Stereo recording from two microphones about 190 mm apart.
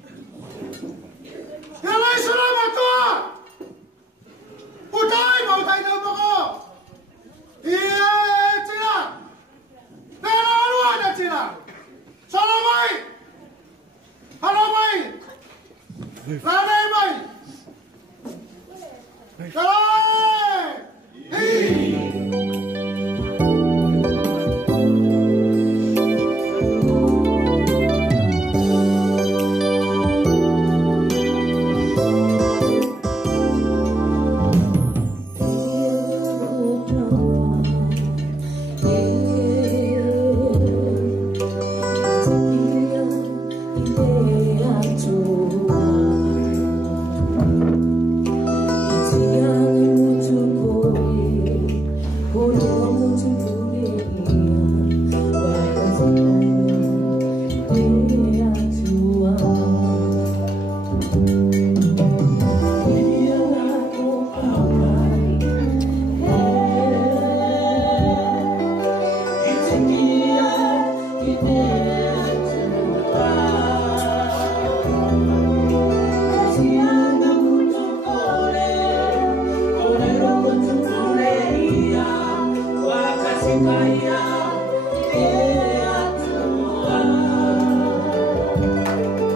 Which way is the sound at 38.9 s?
55° right (ahead or behind).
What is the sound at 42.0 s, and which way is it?
Music, 15° right (ahead or behind).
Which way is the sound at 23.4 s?
10° right (ahead or behind).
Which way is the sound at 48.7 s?
10° left (ahead or behind).